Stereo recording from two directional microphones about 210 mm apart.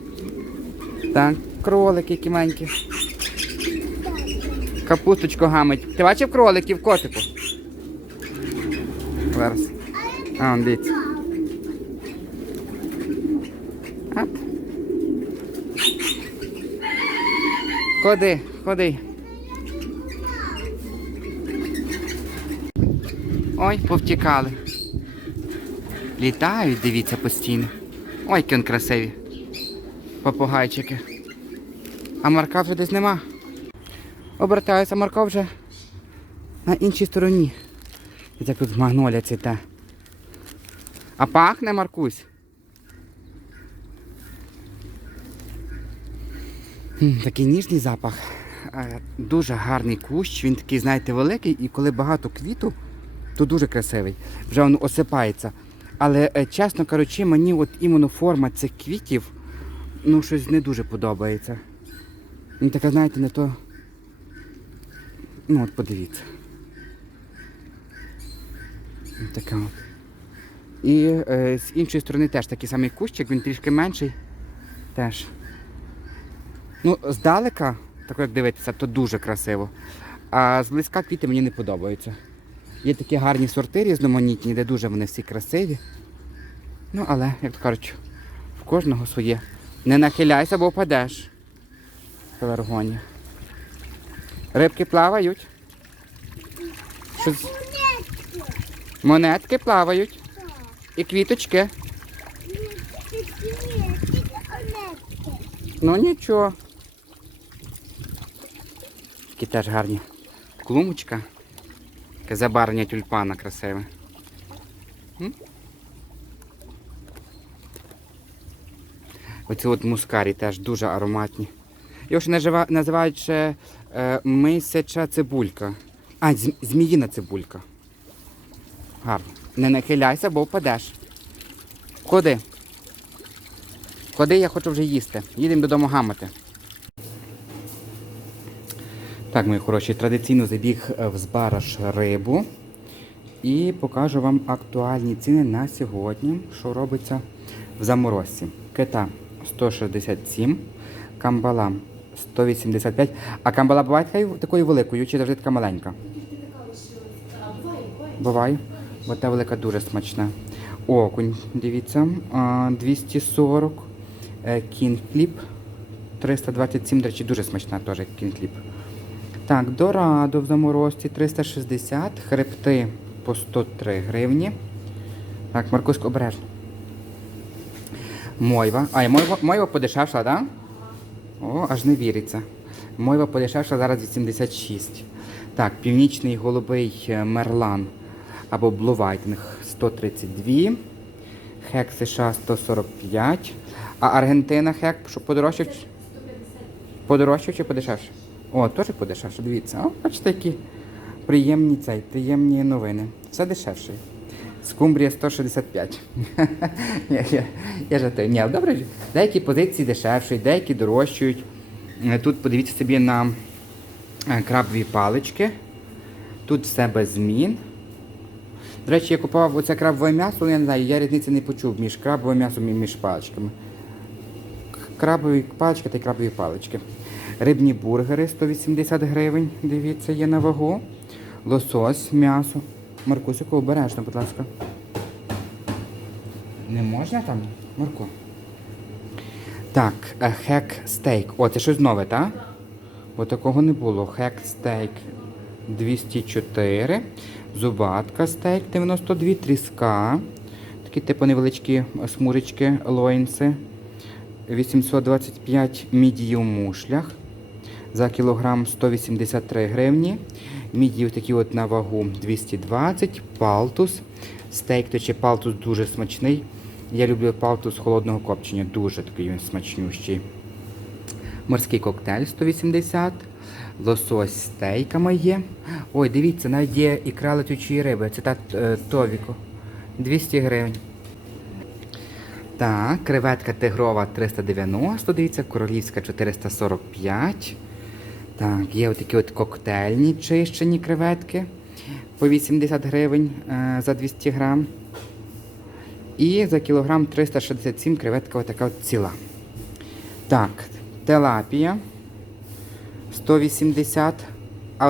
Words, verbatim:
Так, кролики які маленькі. Капусточку гамить. Ти бачив кроликів, котику? Зараз. А, он дивіться. Ап. Ходи, ходи. Ой, повтікали. Літають, дивіться, постійно. Ой, які вони красиві. Попугайчики. А Марка вже десь нема. Обертаюся, Марко вже на іншій стороні. І так тут магнолія цвіте. А пахне, Маркусь? Такий ніжний запах. Дуже гарний кущ. Він такий, знаєте, великий. І коли багато квіту, то дуже красивий. Вже він осипається. Але, чесно кажучи, мені от іменно форма цих квітів, ну, щось не дуже подобається. Він така, знаєте, не то... Ну, от подивіться. Ось така от. І е, з іншої сторони теж такий самий кущик, він трішки менший. Теж. Ну, здалека, так як дивитися, то дуже красиво. А зблизька квіти мені не подобаються. Є такі гарні сорти різноманітні, де дуже вони всі красиві. Ну, але, як то кажуть, в кожного своє. Не нахиляйся, бо впадеш. Пеларгонія. Рибки плавають. Щось... Монетки плавають. І квіточки. Ну нічого. Такі теж гарні. Клумочка. Таке забарвлення тюльпана красиве. М? Оці от мускарі теж дуже ароматні. Його ще називають ще е, мисяча цибулька. А, зміїна цибулька. Гарно. Не нахиляйся, бо впадеш. Ходи. Ходи, я хочу вже їсти. Їдемо додому гамати. Так, мої хороші, традиційно забіг в Збараж рибу. І покажу вам актуальні ціни на сьогодні, що робиться в заморозці. Кита сто шістдесят сім, камбала сто вісімдесят п'ять. А камбала буває такою великою, чи завжди така маленька? Бувай, бо та велика дуже смачна. Окунь, дивіться, двісті сорок. Кінг-кліп триста двадцять сім, до речі, дуже смачна теж кінг-кліп. Так, дорадо в заморозці триста шістдесят, хребти по сто три гривні. Так, Маркусько, обережно. Мойва. А, мойва, мойва подешевшла, так? Да? О, аж не віриться. Мойва подешевшла, зараз вісімдесят шість. Так, північний голубий мерлан або Blue Whiting сто тридцять два. Хек США сто сорок п'ять. А Аргентина хек, що подорожчав? Подорожчав чи подешевше? О, теж подешевше, дивіться. О, бачите, які приємні цей, приємні новини. Все дешевше. Скумбрія сто шістдесят п'ять. я, я, я жартую. Ні, добре, деякі позиції дешевші, деякі дорожчають. Тут подивіться собі на крабові палички. Тут все без змін. До речі, я купував оце крабове м'ясо, але я не знаю, я різниці не почув між крабовим м'ясом і між паличками. Крабові палички та й крабові палички. Рибні бургери сто вісімдесят гривень, дивіться, є на вагу. Лосось, м'ясо. Маркусику, обережно, будь ласка. Не можна там, Марко? Так, хек стейк. О, це щось нове, так? Бо такого не було. Хек стейк двісті чотири. Зубатка стейк дев'яносто два. Тріска. Такі типу невеличкі смужечки, лоїнси. вісімсот двадцять п'ять. Мідії у мушлях. За кілограм сто вісімдесят три гривні. Мідії такі от на вагу двісті двадцять. Палтус. Стейк, то чи палтус дуже смачний. Я люблю палтус холодного копчення. Дуже такий він смачнющий. Морський коктейль сто вісімдесят. Лосось з стейками є. Ой, дивіться, навіть є ікра летючої риби. Це та е, Товіко. двісті гривень. Так, креветка тигрова триста дев'яносто, дивіться, королівська чотириста сорок п'ять. Так, є отакі от коктейльні чищені креветки по вісімдесят гривень е, за двісті грам. І за кілограм триста шістдесят сім креветка отака от ціла. Так, телапія сто вісімдесят, а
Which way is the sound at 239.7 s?
Centre (ahead or behind).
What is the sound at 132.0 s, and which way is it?
Speech, centre (ahead or behind).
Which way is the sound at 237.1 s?
40° right (ahead or behind).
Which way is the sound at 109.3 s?
10° right (ahead or behind).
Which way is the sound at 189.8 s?
10° left (ahead or behind).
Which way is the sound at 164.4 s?
10° right (ahead or behind).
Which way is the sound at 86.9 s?
10° right (ahead or behind).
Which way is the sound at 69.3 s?
15° right (ahead or behind).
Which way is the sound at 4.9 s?
5° right (ahead or behind).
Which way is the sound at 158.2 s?
10° right (ahead or behind).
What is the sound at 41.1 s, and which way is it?
Speech, 5° right (ahead or behind).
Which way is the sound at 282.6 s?
5° right (ahead or behind).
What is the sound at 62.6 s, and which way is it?
Speech, 20° right (ahead or behind).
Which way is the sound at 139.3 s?
5° right (ahead or behind).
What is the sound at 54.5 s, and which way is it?
Speech, 5° right (ahead or behind).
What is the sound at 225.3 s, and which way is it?
Speech, 15° right (ahead or behind).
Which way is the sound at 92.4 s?
10° right (ahead or behind).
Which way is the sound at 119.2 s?
Centre (ahead or behind).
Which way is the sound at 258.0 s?
Centre (ahead or behind).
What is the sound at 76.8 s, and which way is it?
Speech, 20° right (ahead or behind).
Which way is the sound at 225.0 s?
Centre (ahead or behind).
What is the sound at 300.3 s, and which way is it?
Speech, centre (ahead or behind).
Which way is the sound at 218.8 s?
5° right (ahead or behind).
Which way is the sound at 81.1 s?
25° right (ahead or behind).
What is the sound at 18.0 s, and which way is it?
Speech, 15° right (ahead or behind).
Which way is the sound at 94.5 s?
10° right (ahead or behind).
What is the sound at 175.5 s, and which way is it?
Speech, 5° right (ahead or behind).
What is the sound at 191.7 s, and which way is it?
Speech, 10° left (ahead or behind).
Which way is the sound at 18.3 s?
5° left (ahead or behind).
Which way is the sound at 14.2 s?
5° left (ahead or behind).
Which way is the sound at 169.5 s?
Centre (ahead or behind).